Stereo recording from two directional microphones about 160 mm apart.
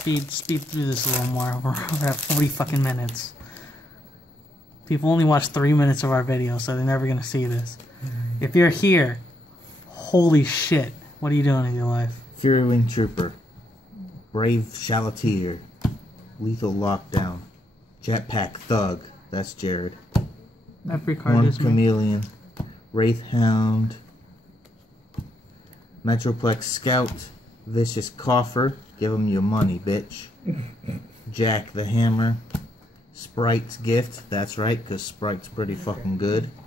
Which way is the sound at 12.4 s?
35° left (ahead or behind).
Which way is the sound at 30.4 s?
40° right (ahead or behind).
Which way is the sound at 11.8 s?
10° left (ahead or behind).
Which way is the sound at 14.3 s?
25° left (ahead or behind).